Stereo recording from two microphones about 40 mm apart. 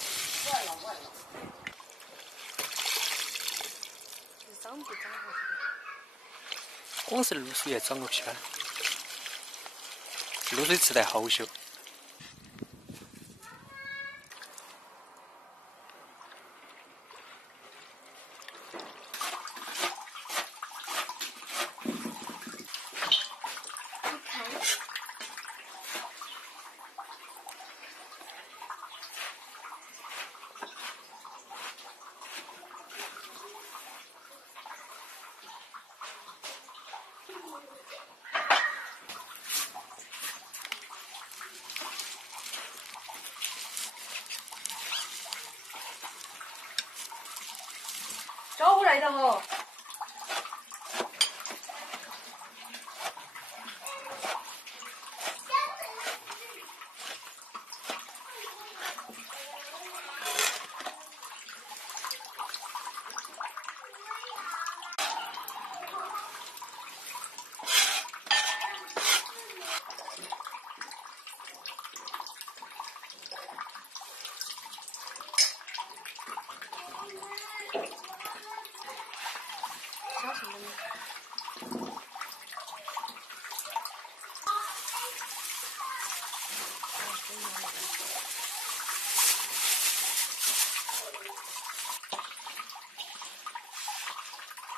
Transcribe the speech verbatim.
坏了坏了。长不长好？光是露水也长不起来，露水池在好修。 招呼来的吼。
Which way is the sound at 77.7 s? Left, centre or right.
Centre.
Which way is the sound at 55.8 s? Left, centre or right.
Centre.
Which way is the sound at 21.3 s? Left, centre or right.
Centre.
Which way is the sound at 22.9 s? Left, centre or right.
Centre.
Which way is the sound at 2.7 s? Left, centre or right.
Centre.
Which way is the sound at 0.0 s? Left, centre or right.
Centre.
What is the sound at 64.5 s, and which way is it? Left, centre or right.
Bathtub, left.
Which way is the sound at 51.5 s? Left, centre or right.
Centre.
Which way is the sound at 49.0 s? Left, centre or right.
Centre.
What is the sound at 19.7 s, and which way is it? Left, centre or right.
Bathtub, centre.